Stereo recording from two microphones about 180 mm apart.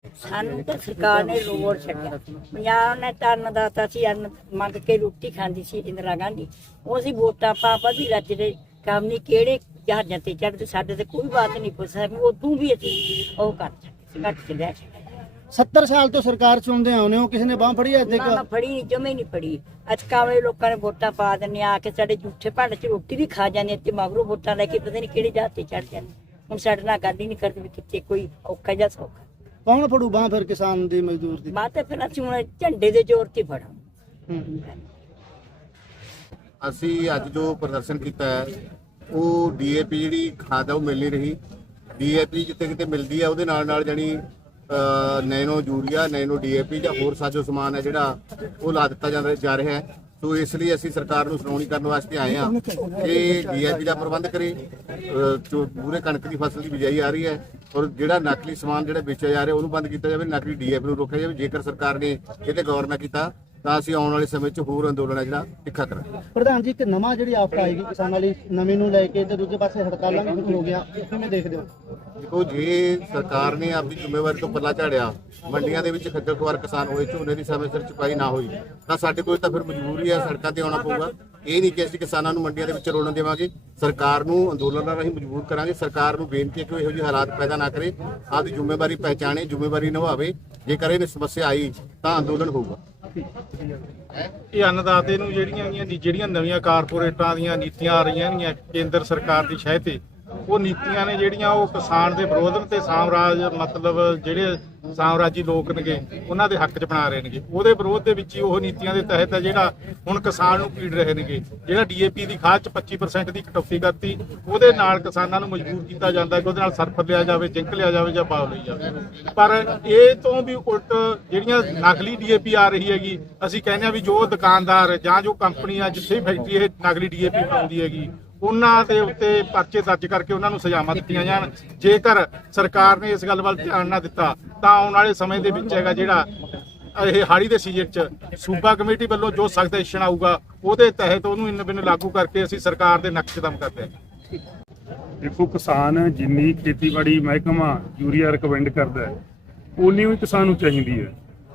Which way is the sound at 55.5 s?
10° right (ahead or behind).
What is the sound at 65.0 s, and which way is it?
A man's voice, centre (ahead or behind).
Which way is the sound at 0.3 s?
5° right (ahead or behind).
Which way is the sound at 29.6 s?
45° right (ahead or behind).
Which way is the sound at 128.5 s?
5° left (ahead or behind).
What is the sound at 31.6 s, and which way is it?
Speech, centre (ahead or behind).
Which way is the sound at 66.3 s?
45° left (ahead or behind).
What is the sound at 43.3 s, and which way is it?
Speech, 5° right (ahead or behind).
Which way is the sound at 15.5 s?
45° right (ahead or behind).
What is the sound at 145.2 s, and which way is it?
A man's voice, 5° left (ahead or behind).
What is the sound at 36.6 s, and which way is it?
Speech, 5° right (ahead or behind).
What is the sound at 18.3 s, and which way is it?
Speech, centre (ahead or behind).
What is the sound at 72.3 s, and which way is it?
A man's voice, centre (ahead or behind).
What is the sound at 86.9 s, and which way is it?
A man's voice, centre (ahead or behind).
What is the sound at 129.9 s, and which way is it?
Speech, centre (ahead or behind).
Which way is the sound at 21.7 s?
Centre (ahead or behind).